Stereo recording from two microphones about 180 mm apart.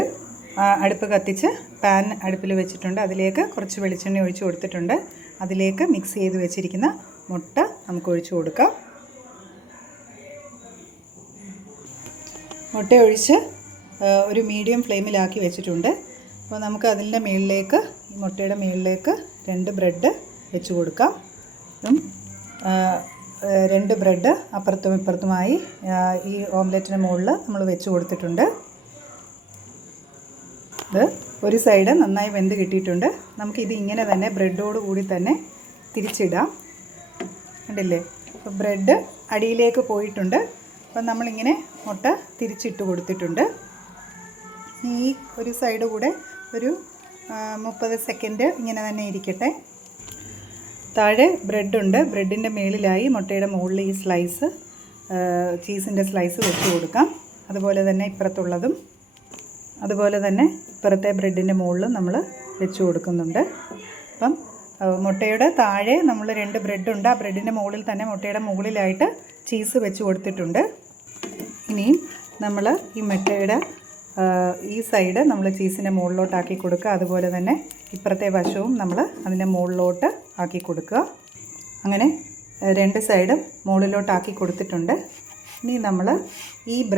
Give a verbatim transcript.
അടുപ്പ് കത്തിച്ച് പാൻ അടുപ്പിൽ വെച്ചിട്ടുണ്ട്. അതിലേക്ക് കുറച്ച് വെളിച്ചെണ്ണ ഒഴിച്ച് കൊടുത്തിട്ടുണ്ട്. അതിലേക്ക് മിക്സ് ചെയ്ത് വെച്ചിരിക്കുന്ന മുട്ട നമുക്ക് ഒഴിച്ച് കൊടുക്കാം. മുട്ട ഒഴിച്ച് ഒരു മീഡിയം ഫ്ലെയിമിലാക്കി വെച്ചിട്ടുണ്ട്. അപ്പോൾ നമുക്ക് അതിൻ്റെ മുകളിലേക്ക് മുട്ടയുടെ മുകളിലേക്ക് രണ്ട് ബ്രെഡ് വെച്ച് കൊടുക്കാം. രണ്ട് ബ്രെഡ് അപ്പുറത്തും ഇപ്പുറത്തുമായി ഈ ഓംലെറ്റിന് മുകളിൽ നമ്മൾ വെച്ച് കൊടുത്തിട്ടുണ്ട്. ഇത് ഒരു സൈഡ് നന്നായി വെന്ത് കിട്ടിയിട്ടുണ്ട്. നമുക്കിത് ഇങ്ങനെ തന്നെ ബ്രെഡോട് കൂടി തന്നെ തിരിച്ചിടാം. കണ്ടില്ലേ? അപ്പോൾ ബ്രെഡ് അടിയിലേക്ക് പോയിട്ടുണ്ട്. അപ്പം നമ്മളിങ്ങനെ മുട്ട തിരിച്ചിട്ട് കൊടുത്തിട്ടുണ്ട്. ഈ ഒരു സൈഡ് കൂടെ ഒരു മുപ്പത് സെക്കൻഡ് ഇങ്ങനെ തന്നെ ഇരിക്കട്ടെ. താഴെ ബ്രെഡുണ്ട്. ബ്രെഡിൻ്റെ മുകളിലായി മുട്ടയുടെ മുകളിൽ ഈ സ്ലൈസ് ചീസിൻ്റെ സ്ലൈസ് വെച്ച് കൊടുക്കാം. അതുപോലെ തന്നെ ഇപ്പുറത്തുള്ളതും അതുപോലെ തന്നെ ഇപ്പുറത്തെ ബ്രെഡിൻ്റെ മുകളിൽ നമ്മൾ വെച്ച് കൊടുക്കുന്നുണ്ട്. അപ്പം മുട്ടയുടെ താഴെ നമ്മൾ രണ്ട് ബ്രെഡുണ്ട്. ആ ബ്രെഡിൻ്റെ മുകളിൽ തന്നെ മുട്ടയുടെ മുകളിലായിട്ട് ചീസ് വെച്ച് കൊടുത്തിട്ടുണ്ട്. ഇനിയും നമ്മൾ ഈ മുട്ടയുടെ ഈ സൈഡ് നമ്മൾ ചീസിൻ്റെ മുകളിലോട്ട് ആക്കി കൊടുക്കുക. അതുപോലെ തന്നെ ഇപ്പുറത്തെ വശവും നമ്മൾ അതിൻ്റെ മുകളിലോട്ട് ആക്കി കൊടുക്കുക. അങ്ങനെ രണ്ട് സൈഡും മുകളിലോട്ട് ആക്കി കൊടുത്തിട്ടുണ്ട്. ഇനി നമ്മൾ ഈ ബ്രെഡ്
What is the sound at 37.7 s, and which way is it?
Speech, 10° right (ahead or behind).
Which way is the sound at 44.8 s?
10° right (ahead or behind).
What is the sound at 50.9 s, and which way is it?
Speech, 10° right (ahead or behind).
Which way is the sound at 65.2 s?
10° right (ahead or behind).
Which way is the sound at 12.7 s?
35° right (ahead or behind).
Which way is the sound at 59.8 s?
10° right (ahead or behind).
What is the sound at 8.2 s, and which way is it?
Speech, 80° right.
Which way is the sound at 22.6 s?
25° right (ahead or behind).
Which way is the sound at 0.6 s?
5° left (ahead or behind).